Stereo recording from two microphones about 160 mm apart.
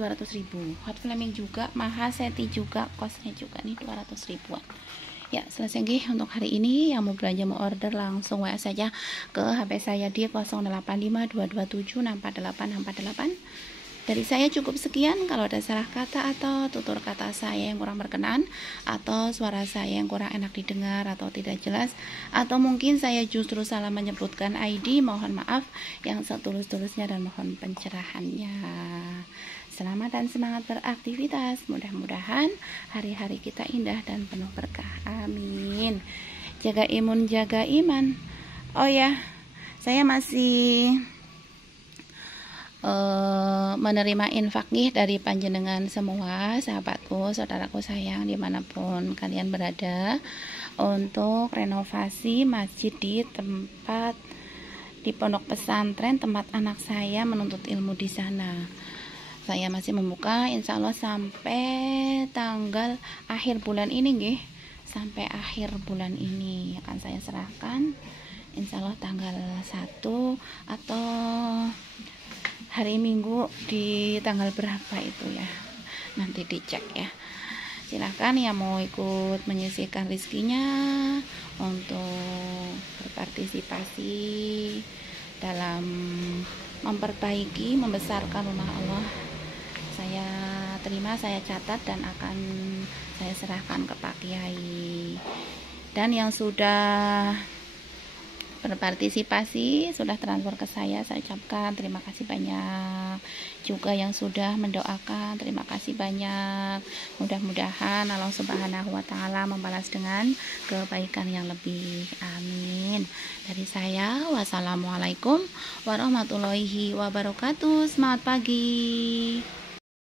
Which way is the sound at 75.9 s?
Centre (ahead or behind).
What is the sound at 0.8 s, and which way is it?
Speech, 5° left (ahead or behind).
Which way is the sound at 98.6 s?
5° right (ahead or behind).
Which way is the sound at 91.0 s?
5° right (ahead or behind).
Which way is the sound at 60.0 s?
5° right (ahead or behind).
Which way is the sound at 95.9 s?
10° right (ahead or behind).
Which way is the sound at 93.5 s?
5° right (ahead or behind).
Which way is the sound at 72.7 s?
10° right (ahead or behind).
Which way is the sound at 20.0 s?
Centre (ahead or behind).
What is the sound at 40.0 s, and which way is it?
A woman's voice, 15° right (ahead or behind).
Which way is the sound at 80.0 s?
Centre (ahead or behind).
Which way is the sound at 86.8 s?
Centre (ahead or behind).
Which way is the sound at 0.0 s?
10° right (ahead or behind).